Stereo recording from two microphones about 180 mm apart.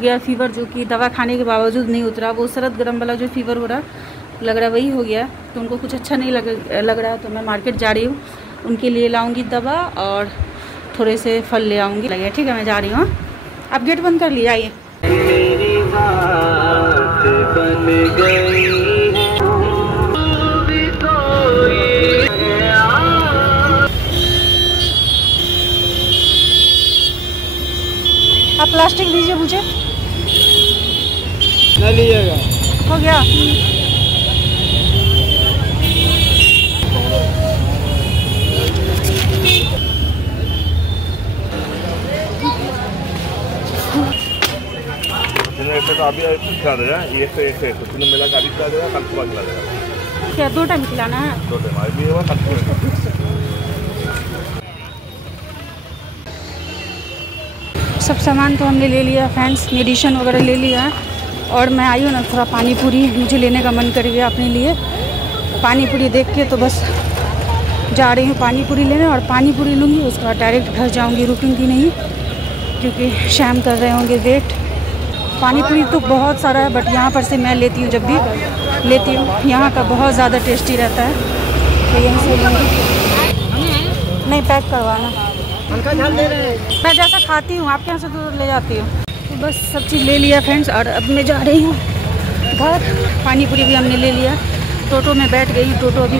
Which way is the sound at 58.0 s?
Centre (ahead or behind).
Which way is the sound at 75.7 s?
15° left (ahead or behind).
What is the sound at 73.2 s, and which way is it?
Speech, 5° left (ahead or behind).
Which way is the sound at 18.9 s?
40° left (ahead or behind).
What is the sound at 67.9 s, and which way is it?
Speech, 15° left (ahead or behind).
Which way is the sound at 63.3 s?
5° left (ahead or behind).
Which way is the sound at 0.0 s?
10° left (ahead or behind).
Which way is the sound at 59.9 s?
Centre (ahead or behind).